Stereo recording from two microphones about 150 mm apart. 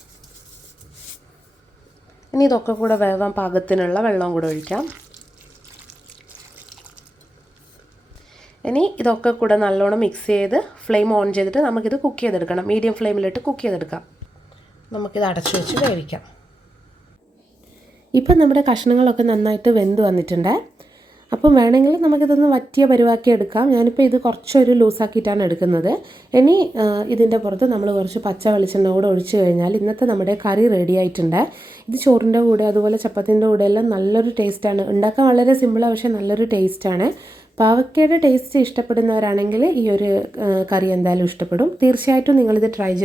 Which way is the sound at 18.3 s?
30° right (ahead or behind).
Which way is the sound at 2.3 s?
25° left (ahead or behind).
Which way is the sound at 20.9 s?
25° right (ahead or behind).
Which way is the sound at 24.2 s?
20° right (ahead or behind).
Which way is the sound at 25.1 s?
25° right (ahead or behind).